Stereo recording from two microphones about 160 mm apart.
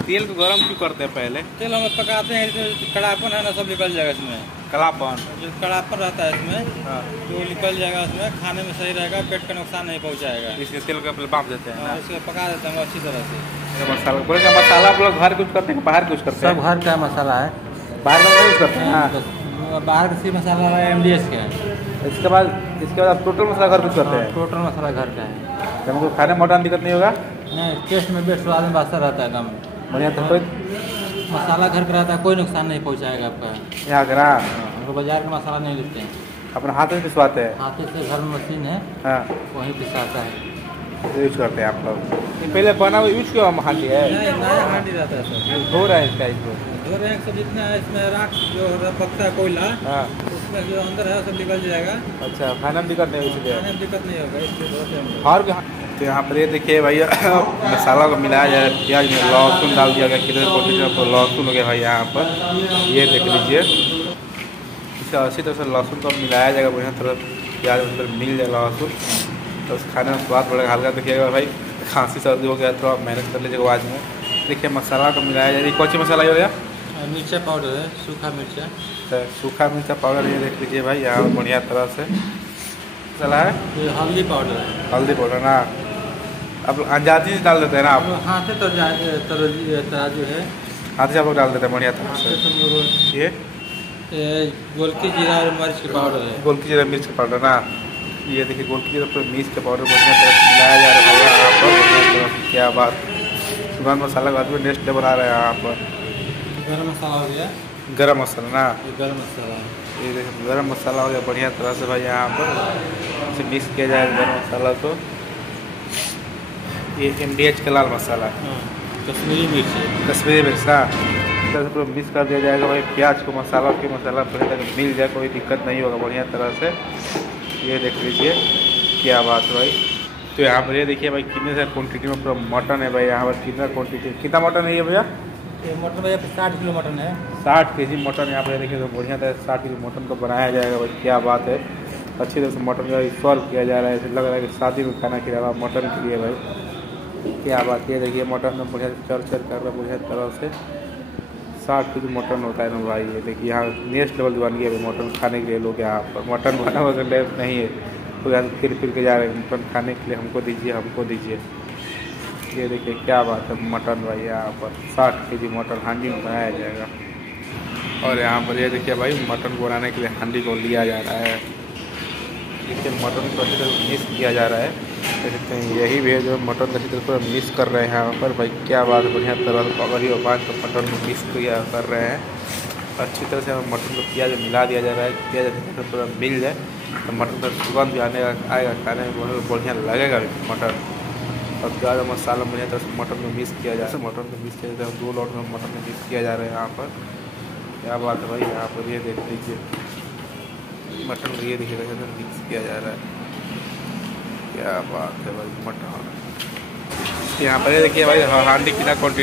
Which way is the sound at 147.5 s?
15° right (ahead or behind).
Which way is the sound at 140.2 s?
15° right (ahead or behind).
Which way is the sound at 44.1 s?
65° right (ahead or behind).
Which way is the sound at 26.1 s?
15° right (ahead or behind).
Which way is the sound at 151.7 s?
15° right (ahead or behind).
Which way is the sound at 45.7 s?
20° right (ahead or behind).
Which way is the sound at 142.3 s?
15° right (ahead or behind).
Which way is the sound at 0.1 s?
5° left (ahead or behind).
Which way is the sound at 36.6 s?
10° right (ahead or behind).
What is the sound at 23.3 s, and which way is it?
Speech, 20° right (ahead or behind).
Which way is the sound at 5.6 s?
45° right (ahead or behind).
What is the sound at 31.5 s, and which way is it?
A man's voice, 40° right (ahead or behind).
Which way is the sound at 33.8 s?
15° right (ahead or behind).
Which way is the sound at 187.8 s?
Centre (ahead or behind).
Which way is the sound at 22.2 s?
15° right (ahead or behind).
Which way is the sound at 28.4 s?
20° right (ahead or behind).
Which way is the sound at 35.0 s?
30° right (ahead or behind).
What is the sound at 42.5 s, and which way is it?
Speech, 20° right (ahead or behind).